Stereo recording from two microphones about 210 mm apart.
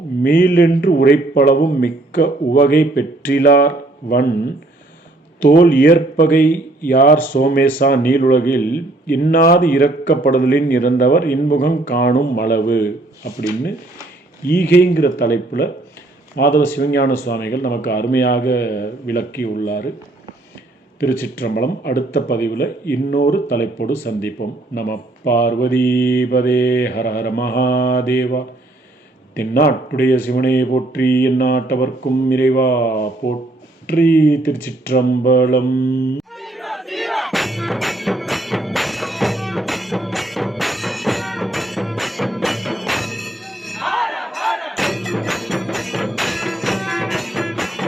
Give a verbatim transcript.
மீளென்று உரைப்பளவும் மிக்க உவகை பெற்றிலார் வன் தோல் இயற்பகை யார் சோமேசா நீளுலகில் இன்னாது இறக்கப்படுதலின் இறந்தவர் இன்முகம் காணும் அளவு அப்படின்னு ஈகைங்கிற தலைப்பில் மாதவ சிவஞான சுவாமிகள் நமக்கு அருமையாக விளக்கி உள்ளார். திருச்சிற்றம்பலம். அடுத்த பதிவில் இன்னொரு தலைப்போடு சந்திப்போம். நம பார்வதீபதே ஹர ஹர மகாதேவா. தென்னாட்டுடைய சிவனே போற்றி, எந்நாட்டவர்க்கும் இறைவா போற்றி. திருச்சிற்றம்பலம்.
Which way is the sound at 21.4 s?
50° left (ahead or behind).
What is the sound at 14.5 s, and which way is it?
A man's voice, 45° left (ahead or behind).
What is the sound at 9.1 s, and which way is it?
A man's voice, 45° left (ahead or behind).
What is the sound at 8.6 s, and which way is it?
A man's voice, 10° left (ahead or behind).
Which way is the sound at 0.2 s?
40° left (ahead or behind).